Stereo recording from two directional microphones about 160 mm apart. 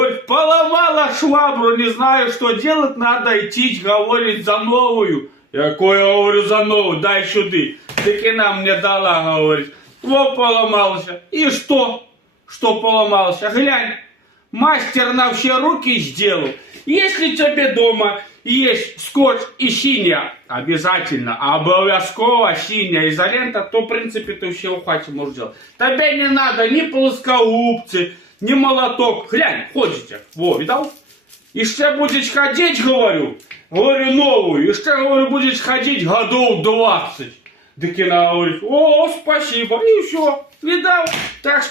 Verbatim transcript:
Поломала швабру, не знаю, что делать, надо идти, говорит, за новую. Я говорю, за новую, дай сюда. Так она мне дала, говорит. Вот поломался. И что? Что поломался? Глянь, мастер на все руки сделал. Если тебе дома есть скотч и синяя, обязательно, обовязково синяя изолента, то, в принципе, ты все в хате можешь делать. Тебе не надо ни плоскогубцы, ни молоток. Глянь, ходите. Во, видал? И что будешь ходить, говорю, говорю, новую. И что, говорю, будешь ходить годов двадцать. Так она говорит, о, спасибо. И все. Видал? Так что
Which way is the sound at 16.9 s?
15° left (ahead or behind).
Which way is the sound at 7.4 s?
20° left (ahead or behind).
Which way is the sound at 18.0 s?
20° left (ahead or behind).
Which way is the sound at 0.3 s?
20° left (ahead or behind).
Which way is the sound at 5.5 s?
15° left (ahead or behind).